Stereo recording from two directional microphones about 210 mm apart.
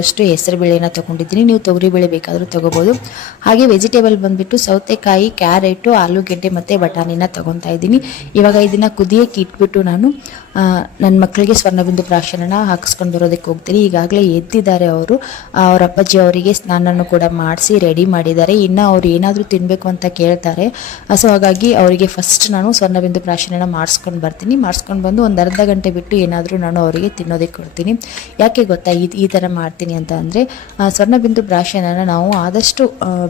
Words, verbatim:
ಅಷ್ಟು ಹೆಸರು ಬೇಳೆನ ತಗೊಂಡಿದ್ದೀನಿ. ನೀವು ತೊಗರಿ ಬೇಳೆ ಬೇಕಾದರೂ ತಗೋಬಹುದು. ಹಾಗೆ ವೆಜಿಟೇಬಲ್ ಬಂದ್ಬಿಟ್ಟು ಸೌತೆಕಾಯಿ, ಕ್ಯಾರೆಟು, ಆಲೂಗೆಡ್ಡೆ ಮತ್ತು ಬಟಾಣಿನ ತಗೊತಾ ಇದ್ದೀನಿ. ಇವಾಗ ಇದನ್ನು ಕುದಿಯಕ್ಕೆ ಇಟ್ಬಿಟ್ಟು ನಾನು ನನ್ನ ಮಕ್ಕಳಿಗೆ ಸ್ವರ್ಣಬಿಂದು ಪ್ರಾಶನನ ಹಾಕಿಸ್ಕೊಂಡು ಬರೋದಕ್ಕೆ ಹೋಗ್ತೀನಿ. ಈಗಾಗಲೇ ಎದ್ದಿದ್ದಾರೆ ಅವರು. ಅವ್ರ ಅಪ್ಪಾಜಿ ಅವರಿಗೆ ಸ್ನಾನನೂ ಕೂಡ ಮಾಡಿಸಿ ರೆಡಿ ಮಾಡಿದ್ದಾರೆ. ಇನ್ನು ಅವ್ರು ಏನಾದರೂ ತಿನ್ನಬೇಕು ಅಂತ ಕೇಳ್ತಾರೆ. ಸೊ ಹಾಗಾಗಿ ಅವರಿಗೆ ಫಸ್ಟ್ ನಾನು ಸ್ವರ್ಣಬಿಂದು ಪ್ರಾಶನನ ಮಾಡಿಸ್ಕೊಂಡು ಬರ್ತೀನಿ. ಮಾಡಿಸ್ಕೊಂಡು ಬಂದು ಒಂದು ಅರ್ಧ ಗಂಟೆ ಬಿಟ್ಟು ಏನಾದರೂ ನಾನು ಅವರಿಗೆ ತಿನ್ನೋದಕ್ಕೆ ಕೊಡ್ತೀನಿ. ಯಾಕೆ ಗೊತ್ತಾ ಈ ಈ ಥರ ಮಾಡ್ತೀನಿ ಅಂತ ಅಂದರೆ ಸ್ವರ್ಣಬಿಂದು ಪ್ರಾಶನನ ನಾವು ಆದಷ್ಟು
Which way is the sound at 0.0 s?
40° left (ahead or behind).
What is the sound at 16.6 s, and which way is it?
A woman's voice, 40° left (ahead or behind).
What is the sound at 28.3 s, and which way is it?
Speech, 40° left (ahead or behind).